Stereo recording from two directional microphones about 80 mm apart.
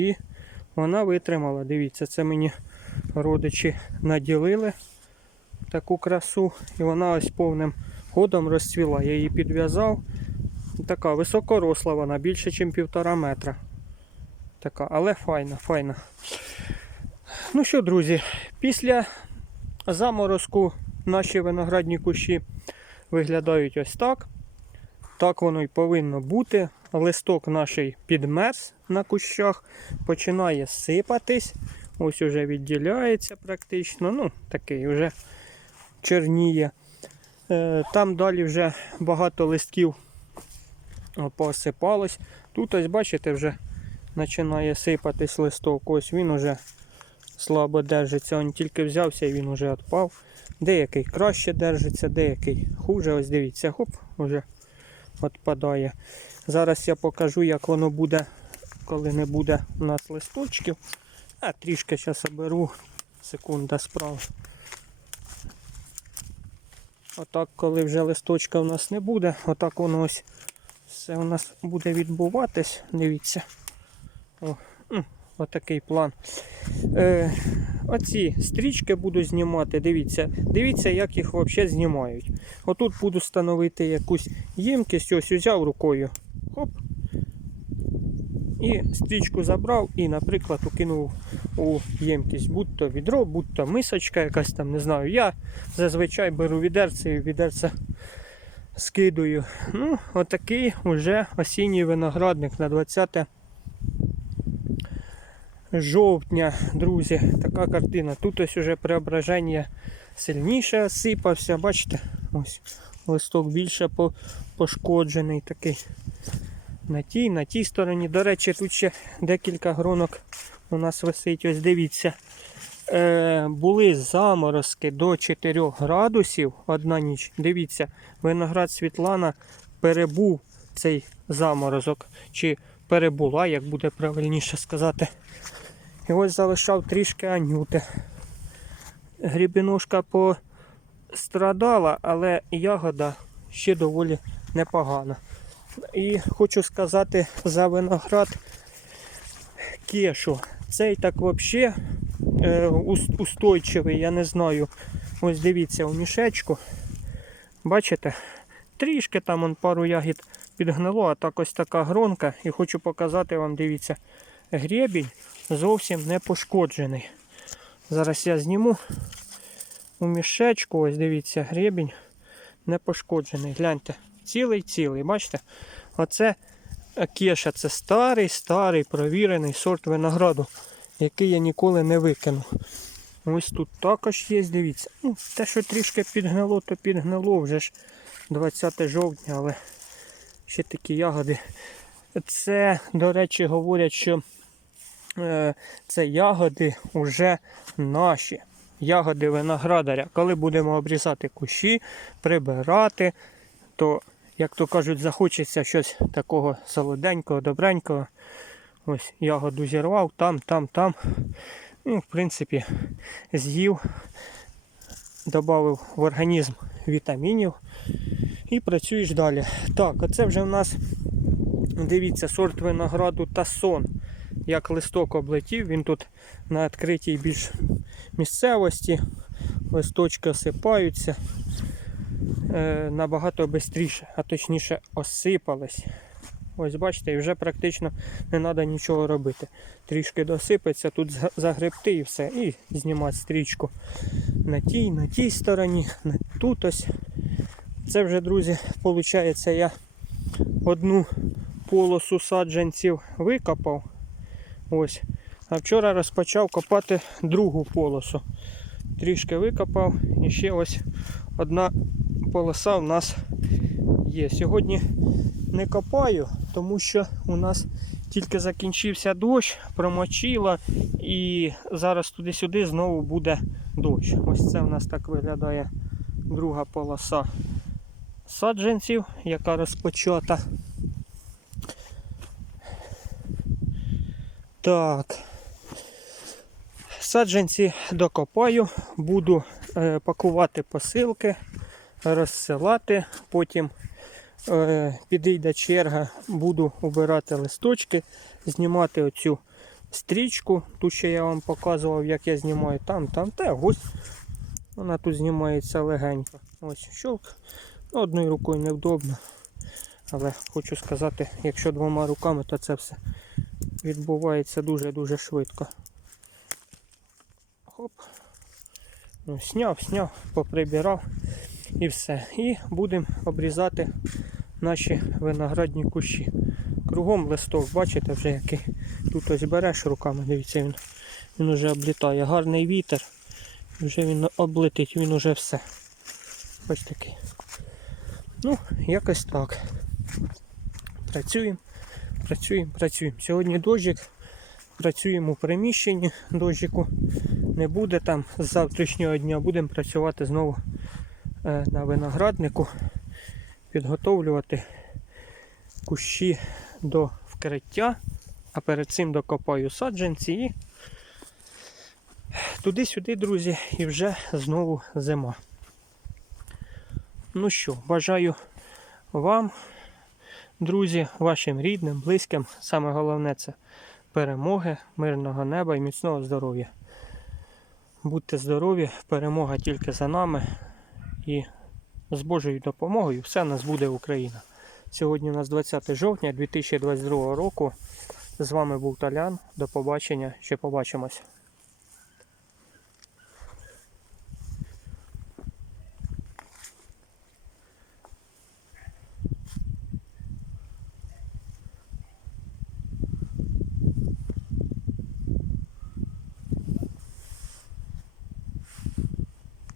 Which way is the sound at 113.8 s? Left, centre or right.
Right.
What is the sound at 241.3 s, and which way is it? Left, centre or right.
Speech, right.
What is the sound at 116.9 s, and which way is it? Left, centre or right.
Speech, centre.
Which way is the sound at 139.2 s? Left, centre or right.
Right.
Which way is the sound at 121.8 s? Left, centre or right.
Centre.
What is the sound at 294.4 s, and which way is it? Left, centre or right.
Speech, right.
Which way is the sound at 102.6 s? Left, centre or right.
Right.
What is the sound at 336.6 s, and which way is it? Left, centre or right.
Speech, right.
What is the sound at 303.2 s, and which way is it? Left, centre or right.
Speech, right.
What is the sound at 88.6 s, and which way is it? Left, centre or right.
Speech, right.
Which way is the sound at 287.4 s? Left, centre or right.
Right.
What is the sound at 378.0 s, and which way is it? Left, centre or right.
Speech, right.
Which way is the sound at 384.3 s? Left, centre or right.
Right.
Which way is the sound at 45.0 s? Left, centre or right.
Right.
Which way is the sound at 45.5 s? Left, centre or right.
Right.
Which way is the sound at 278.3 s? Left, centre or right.
Centre.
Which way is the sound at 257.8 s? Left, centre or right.
Right.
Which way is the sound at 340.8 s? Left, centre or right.
Right.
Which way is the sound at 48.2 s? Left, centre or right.
Right.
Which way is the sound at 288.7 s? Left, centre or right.
Right.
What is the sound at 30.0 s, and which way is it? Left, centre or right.
Speech, centre.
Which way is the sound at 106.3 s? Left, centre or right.
Right.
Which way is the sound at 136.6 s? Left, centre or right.
Right.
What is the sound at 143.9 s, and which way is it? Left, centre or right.
Speech, right.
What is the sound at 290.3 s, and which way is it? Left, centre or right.
Speech, right.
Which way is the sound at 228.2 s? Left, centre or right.
Right.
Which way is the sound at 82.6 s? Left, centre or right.
Right.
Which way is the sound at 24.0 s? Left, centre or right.
Right.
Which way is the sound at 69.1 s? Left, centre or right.
Right.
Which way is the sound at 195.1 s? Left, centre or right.
Right.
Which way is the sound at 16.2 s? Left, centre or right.
Centre.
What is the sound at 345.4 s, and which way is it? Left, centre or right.
Speech, right.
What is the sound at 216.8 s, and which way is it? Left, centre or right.
Speech, right.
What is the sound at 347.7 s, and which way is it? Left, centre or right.
Speech, right.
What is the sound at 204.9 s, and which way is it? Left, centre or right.
Speech, right.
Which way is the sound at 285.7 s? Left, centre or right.
Right.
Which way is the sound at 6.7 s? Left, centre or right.
Right.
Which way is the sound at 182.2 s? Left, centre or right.
Left.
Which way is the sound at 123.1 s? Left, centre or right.
Right.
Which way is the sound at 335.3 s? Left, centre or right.
Right.